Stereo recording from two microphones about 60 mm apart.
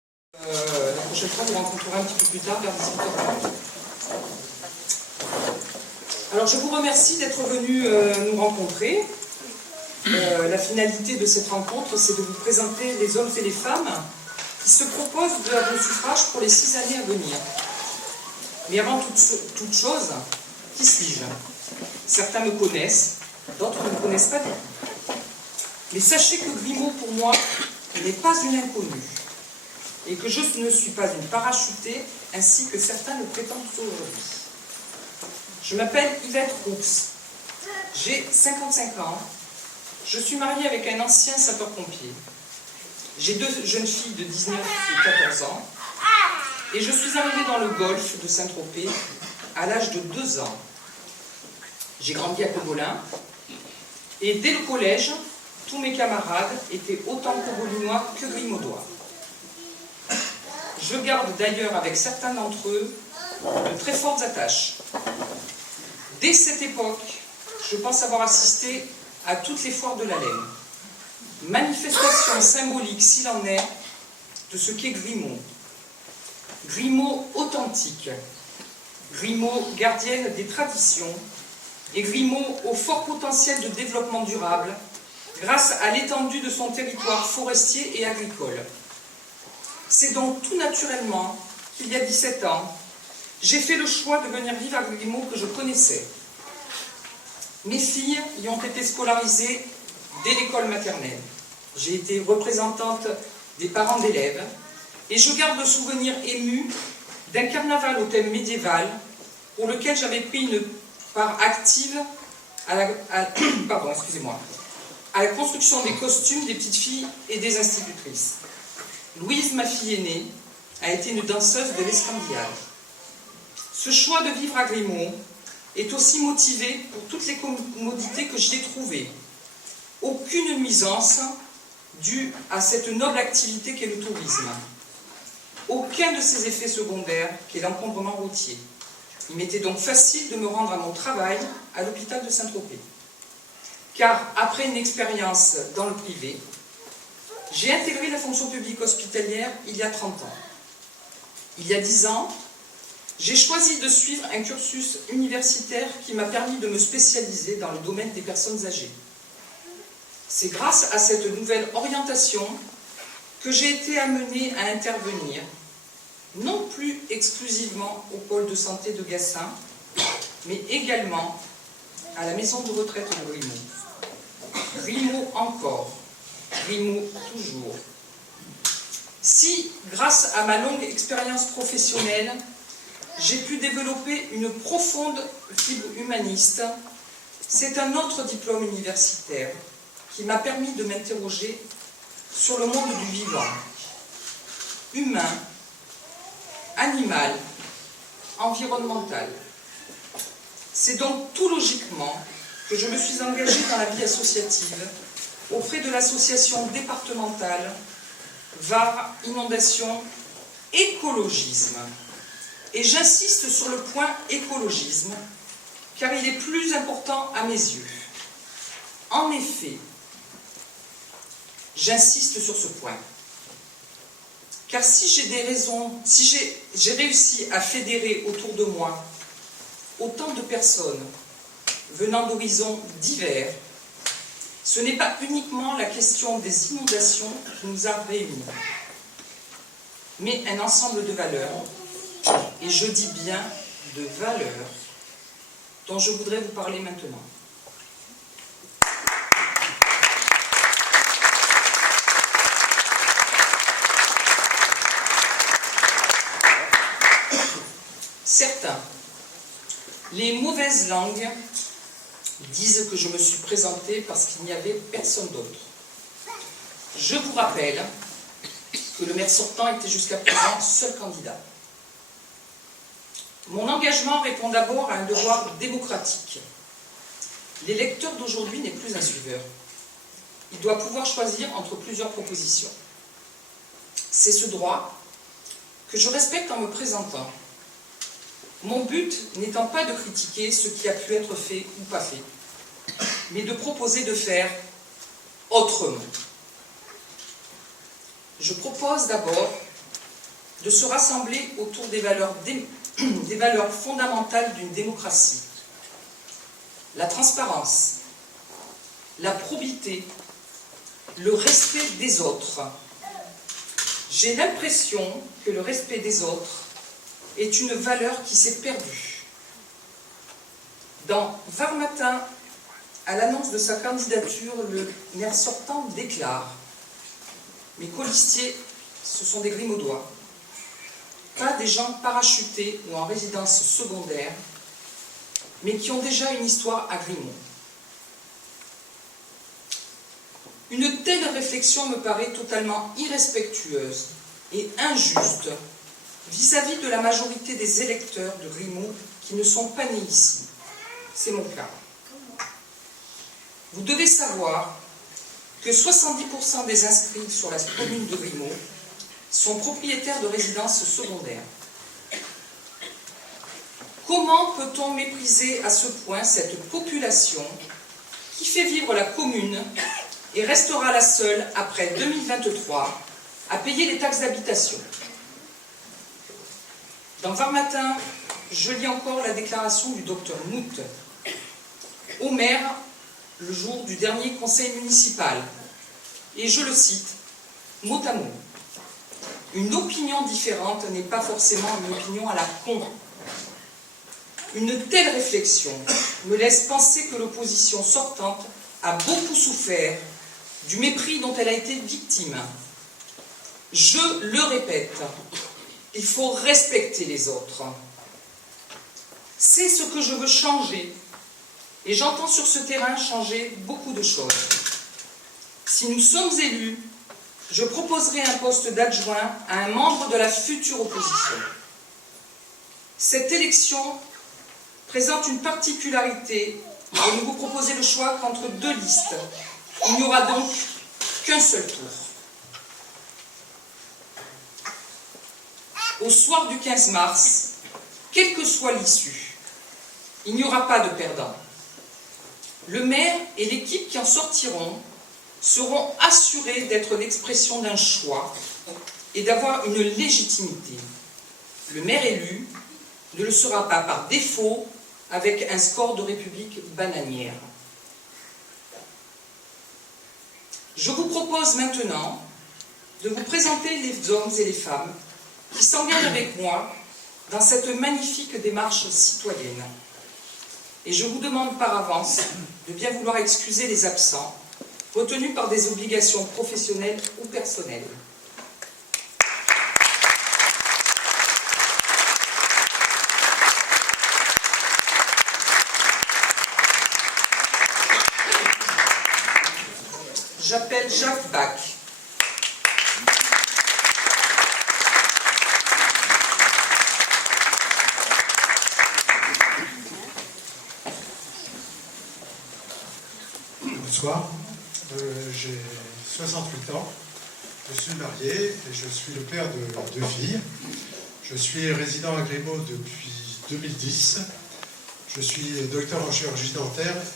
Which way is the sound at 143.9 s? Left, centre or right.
Centre.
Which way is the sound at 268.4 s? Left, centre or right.
Centre.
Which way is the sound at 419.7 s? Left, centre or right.
Centre.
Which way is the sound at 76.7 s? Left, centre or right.
Centre.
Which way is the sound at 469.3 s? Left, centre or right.
Centre.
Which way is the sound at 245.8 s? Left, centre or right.
Centre.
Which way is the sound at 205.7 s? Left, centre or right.
Centre.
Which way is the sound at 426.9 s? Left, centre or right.
Centre.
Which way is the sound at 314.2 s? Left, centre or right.
Centre.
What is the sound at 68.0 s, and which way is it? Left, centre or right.
Speech, centre.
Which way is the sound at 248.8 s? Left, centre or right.
Left.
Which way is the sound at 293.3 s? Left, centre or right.
Centre.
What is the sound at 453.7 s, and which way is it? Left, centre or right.
Speech, centre.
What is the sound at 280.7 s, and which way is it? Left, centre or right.
Speech, centre.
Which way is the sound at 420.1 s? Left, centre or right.
Centre.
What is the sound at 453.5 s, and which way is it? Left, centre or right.
A man's voice, centre.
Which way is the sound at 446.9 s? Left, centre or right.
Centre.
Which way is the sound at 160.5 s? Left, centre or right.
Centre.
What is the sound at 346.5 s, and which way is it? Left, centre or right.
Speech, centre.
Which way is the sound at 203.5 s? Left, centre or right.
Centre.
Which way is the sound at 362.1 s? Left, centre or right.
Left.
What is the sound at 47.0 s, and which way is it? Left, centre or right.
A man's voice, centre.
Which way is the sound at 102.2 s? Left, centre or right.
Centre.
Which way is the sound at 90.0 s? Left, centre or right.
Centre.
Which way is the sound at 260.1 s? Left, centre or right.
Centre.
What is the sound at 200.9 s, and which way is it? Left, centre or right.
Speech, centre.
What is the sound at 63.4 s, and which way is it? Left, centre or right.
Speech, left.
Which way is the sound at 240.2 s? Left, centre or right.
Centre.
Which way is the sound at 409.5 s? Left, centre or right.
Centre.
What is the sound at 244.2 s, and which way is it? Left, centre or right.
Speech, centre.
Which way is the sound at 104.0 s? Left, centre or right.
Centre.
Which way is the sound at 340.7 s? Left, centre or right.
Centre.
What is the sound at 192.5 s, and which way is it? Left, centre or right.
Speech, centre.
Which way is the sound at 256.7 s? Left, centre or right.
Left.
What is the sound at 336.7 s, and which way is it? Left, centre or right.
Speech, left.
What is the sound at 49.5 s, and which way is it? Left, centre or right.
Speech, centre.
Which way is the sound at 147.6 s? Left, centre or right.
Centre.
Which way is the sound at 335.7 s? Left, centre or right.
Centre.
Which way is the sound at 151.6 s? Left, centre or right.
Centre.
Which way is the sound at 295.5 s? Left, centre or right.
Centre.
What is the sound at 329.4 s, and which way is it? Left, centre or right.
Speech, centre.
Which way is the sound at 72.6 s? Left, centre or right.
Centre.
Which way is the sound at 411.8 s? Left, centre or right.
Centre.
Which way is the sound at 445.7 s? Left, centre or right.
Centre.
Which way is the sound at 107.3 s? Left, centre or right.
Centre.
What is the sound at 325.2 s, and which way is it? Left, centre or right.
Speech, centre.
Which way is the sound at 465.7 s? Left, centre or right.
Left.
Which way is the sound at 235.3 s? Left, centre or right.
Centre.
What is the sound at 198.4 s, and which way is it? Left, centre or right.
A man's voice, centre.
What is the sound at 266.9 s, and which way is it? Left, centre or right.
Speech, centre.